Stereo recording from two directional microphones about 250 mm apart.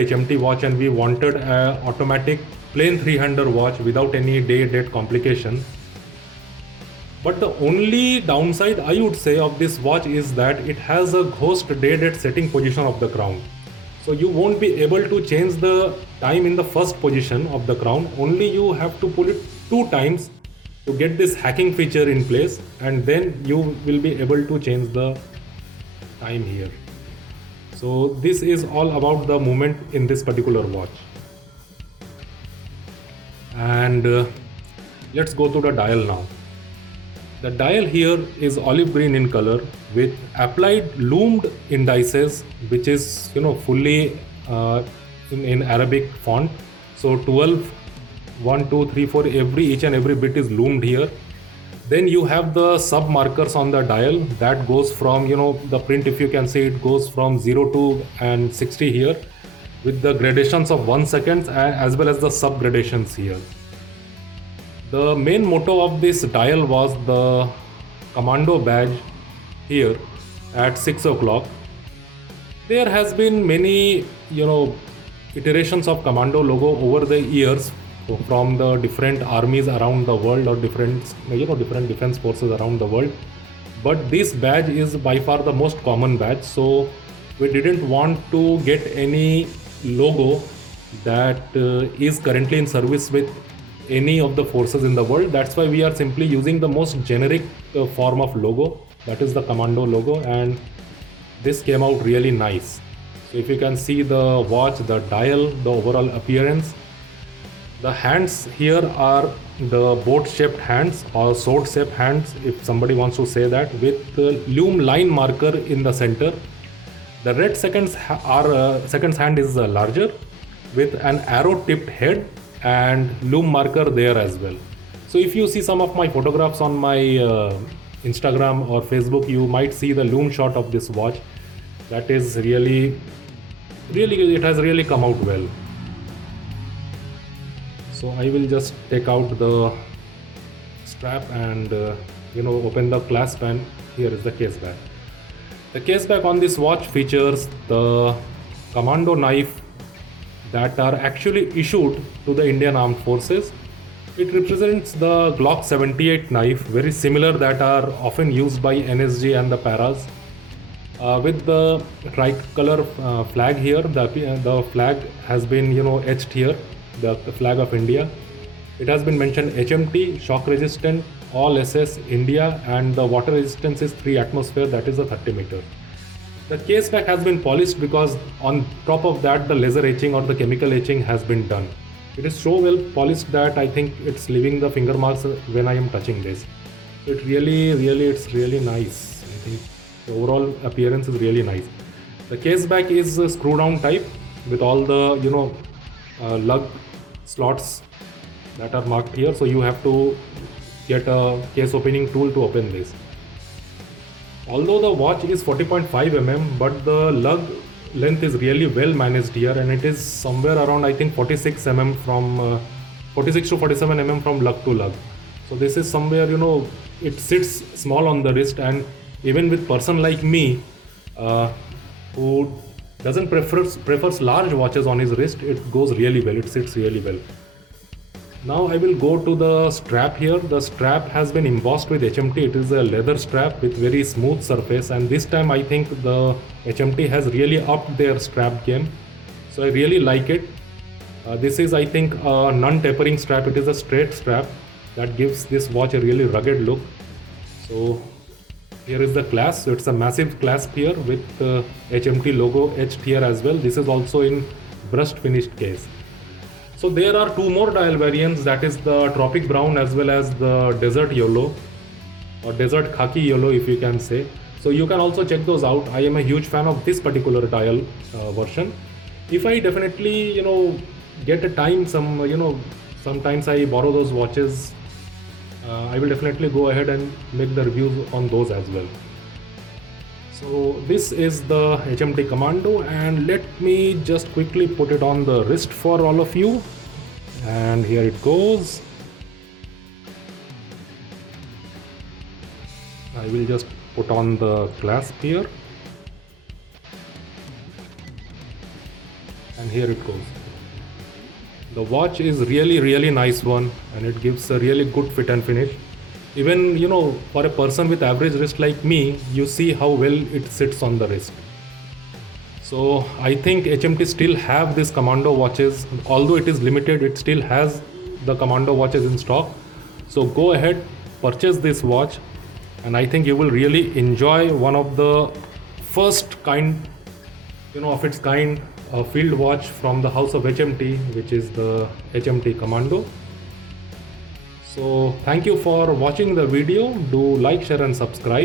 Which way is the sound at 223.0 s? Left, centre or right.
Right.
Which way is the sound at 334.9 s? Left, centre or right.
Right.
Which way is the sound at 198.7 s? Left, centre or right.
Right.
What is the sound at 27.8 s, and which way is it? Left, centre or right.
A man's voice, right.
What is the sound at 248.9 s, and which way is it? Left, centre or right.
Speech, right.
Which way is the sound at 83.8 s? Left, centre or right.
Right.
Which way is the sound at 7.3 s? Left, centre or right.
Right.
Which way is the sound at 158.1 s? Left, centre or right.
Right.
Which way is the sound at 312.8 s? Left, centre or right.
Right.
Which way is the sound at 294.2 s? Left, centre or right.
Right.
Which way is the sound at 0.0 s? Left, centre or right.
Right.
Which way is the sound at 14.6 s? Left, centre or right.
Right.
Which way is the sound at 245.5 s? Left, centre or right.
Right.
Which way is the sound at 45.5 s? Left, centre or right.
Right.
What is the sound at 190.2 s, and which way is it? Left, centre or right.
Speech, right.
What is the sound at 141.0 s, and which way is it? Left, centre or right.
A man's voice, right.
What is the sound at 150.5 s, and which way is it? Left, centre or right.
A man's voice, right.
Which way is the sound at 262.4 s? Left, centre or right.
Right.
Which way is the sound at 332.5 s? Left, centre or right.
Right.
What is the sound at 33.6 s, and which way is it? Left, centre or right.
A man's voice, right.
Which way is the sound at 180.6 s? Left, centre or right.
Right.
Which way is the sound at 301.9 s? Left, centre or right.
Right.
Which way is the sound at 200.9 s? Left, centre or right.
Right.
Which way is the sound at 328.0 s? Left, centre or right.
Right.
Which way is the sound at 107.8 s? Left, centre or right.
Right.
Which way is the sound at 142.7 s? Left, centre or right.
Right.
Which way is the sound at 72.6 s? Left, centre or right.
Right.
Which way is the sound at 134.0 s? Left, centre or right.
Right.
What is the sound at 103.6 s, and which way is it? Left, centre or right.
Speech, right.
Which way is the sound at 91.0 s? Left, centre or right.
Right.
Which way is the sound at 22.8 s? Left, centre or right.
Right.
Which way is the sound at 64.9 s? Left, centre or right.
Right.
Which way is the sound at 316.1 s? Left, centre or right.
Right.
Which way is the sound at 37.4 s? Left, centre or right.
Right.